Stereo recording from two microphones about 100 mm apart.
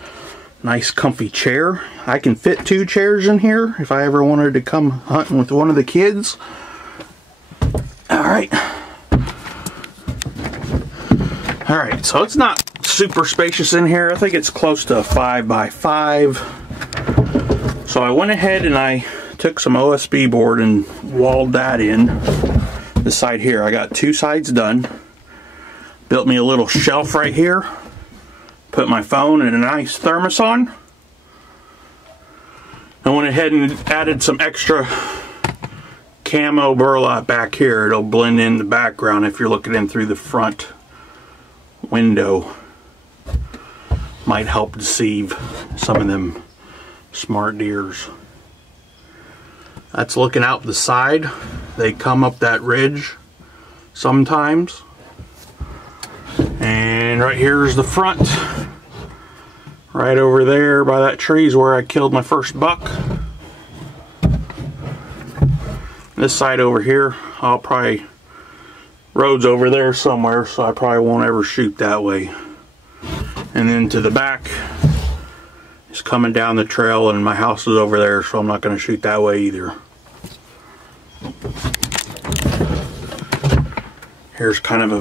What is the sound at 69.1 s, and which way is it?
Speech, 15° right (ahead or behind).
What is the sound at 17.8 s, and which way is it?
Speech, 20° right (ahead or behind).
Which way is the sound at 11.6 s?
20° left (ahead or behind).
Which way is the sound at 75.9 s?
15° right (ahead or behind).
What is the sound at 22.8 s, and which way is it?
Speech, 35° right (ahead or behind).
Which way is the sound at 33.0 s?
15° right (ahead or behind).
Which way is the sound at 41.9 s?
10° right (ahead or behind).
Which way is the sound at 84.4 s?
25° left (ahead or behind).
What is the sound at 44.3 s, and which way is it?
Speech, 15° right (ahead or behind).